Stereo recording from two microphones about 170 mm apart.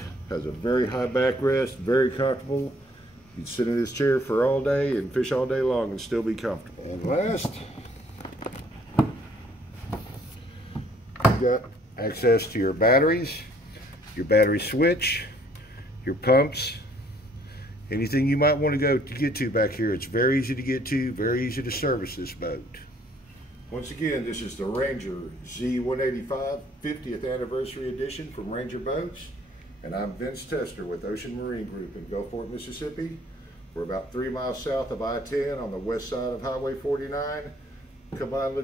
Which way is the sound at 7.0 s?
40° left (ahead or behind).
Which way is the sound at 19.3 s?
60° left (ahead or behind).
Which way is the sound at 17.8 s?
65° left (ahead or behind).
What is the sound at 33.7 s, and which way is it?
Speech, 25° left (ahead or behind).